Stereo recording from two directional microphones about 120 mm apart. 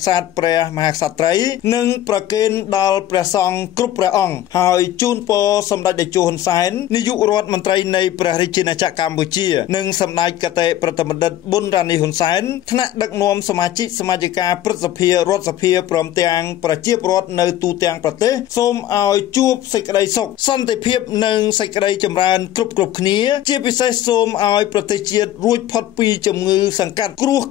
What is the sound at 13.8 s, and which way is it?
Speech, 30° left (ahead or behind).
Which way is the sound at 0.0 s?
35° left (ahead or behind).